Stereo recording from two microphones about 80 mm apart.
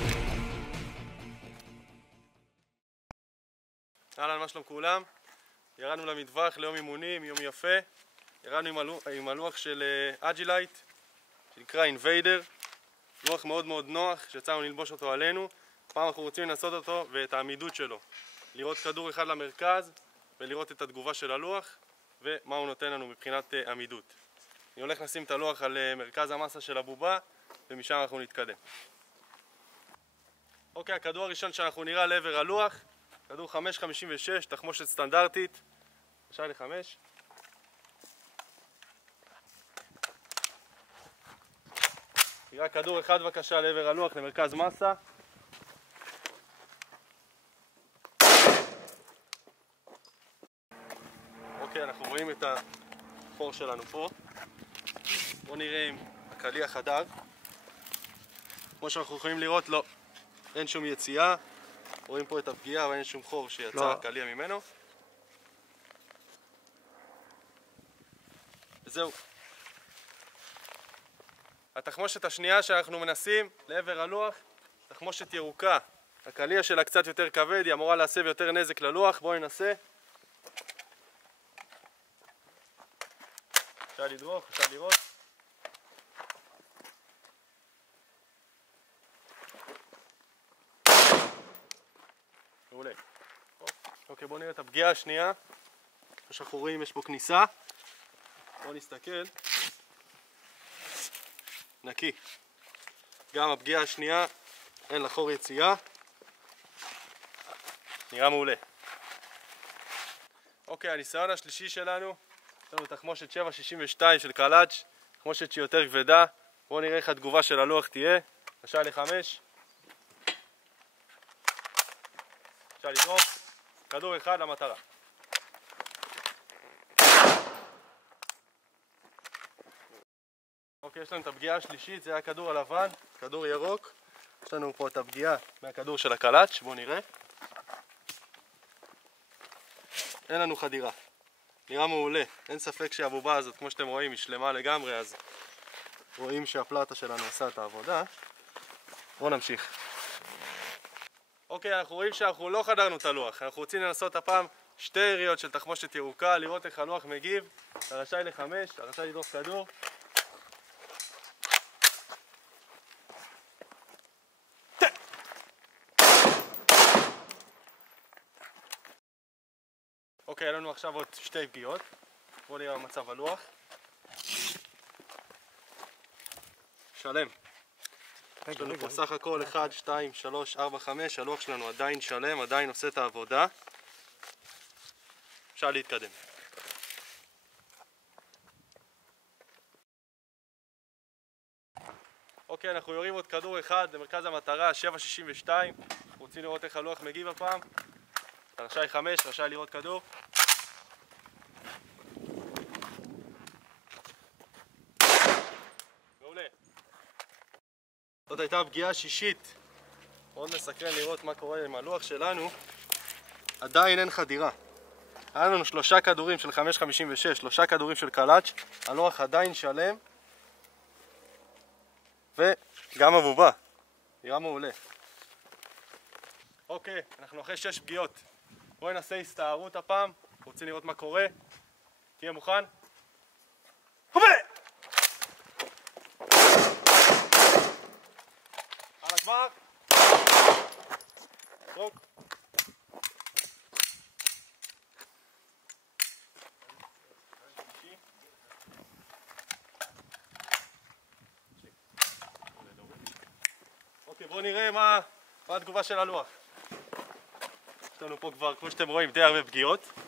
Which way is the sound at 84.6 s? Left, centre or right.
Centre.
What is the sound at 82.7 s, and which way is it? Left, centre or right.
Walk, centre.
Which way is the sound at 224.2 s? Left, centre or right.
Centre.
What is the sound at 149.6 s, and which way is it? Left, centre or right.
Speech, centre.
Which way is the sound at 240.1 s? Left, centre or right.
Centre.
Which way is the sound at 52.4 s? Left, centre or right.
Left.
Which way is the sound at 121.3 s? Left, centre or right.
Centre.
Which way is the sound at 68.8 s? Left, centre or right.
Centre.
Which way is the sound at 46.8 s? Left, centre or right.
Centre.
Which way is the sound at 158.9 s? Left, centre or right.
Left.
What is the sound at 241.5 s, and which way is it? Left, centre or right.
Dog, right.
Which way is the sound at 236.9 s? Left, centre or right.
Right.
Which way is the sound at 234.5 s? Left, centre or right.
Centre.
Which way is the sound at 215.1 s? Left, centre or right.
Centre.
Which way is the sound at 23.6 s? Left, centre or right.
Centre.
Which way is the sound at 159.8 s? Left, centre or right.
Centre.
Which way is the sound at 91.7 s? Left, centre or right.
Centre.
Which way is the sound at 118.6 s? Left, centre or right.
Left.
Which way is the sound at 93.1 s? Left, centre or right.
Centre.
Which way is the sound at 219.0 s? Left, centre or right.
Centre.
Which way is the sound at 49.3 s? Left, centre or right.
Centre.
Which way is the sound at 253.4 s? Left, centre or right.
Left.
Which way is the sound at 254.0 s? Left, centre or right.
Left.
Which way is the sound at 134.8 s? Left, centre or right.
Centre.